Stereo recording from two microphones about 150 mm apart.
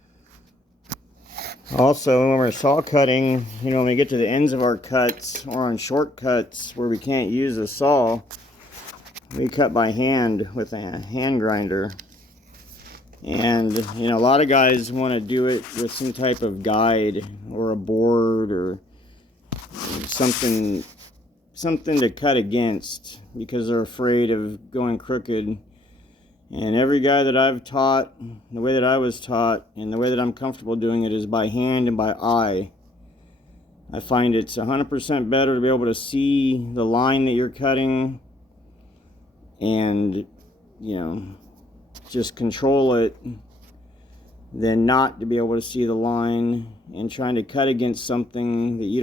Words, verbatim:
Also, when we're saw cutting, you know, when we get to the ends of our cuts or on shortcuts where we can't use a saw, we cut by hand with a hand grinder. And, you know, a lot of guys want to do it with some type of guide or a board or something, something to cut against because they're afraid of going crooked. And every guy that I've taught, the way that I was taught, and the way that I'm comfortable doing it is by hand and by eye. I find it's one hundred percent better to be able to see the line that you're cutting and, you know, just control it than not to be able to see the line and trying to cut against something that you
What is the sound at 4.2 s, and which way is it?
Speech, 55° left (ahead or behind).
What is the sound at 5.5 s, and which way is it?
Speech, 30° left (ahead or behind).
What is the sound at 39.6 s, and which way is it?
Speech, 35° left (ahead or behind).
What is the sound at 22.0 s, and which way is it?
Speech, 30° left (ahead or behind).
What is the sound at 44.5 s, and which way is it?
Speech, 25° left (ahead or behind).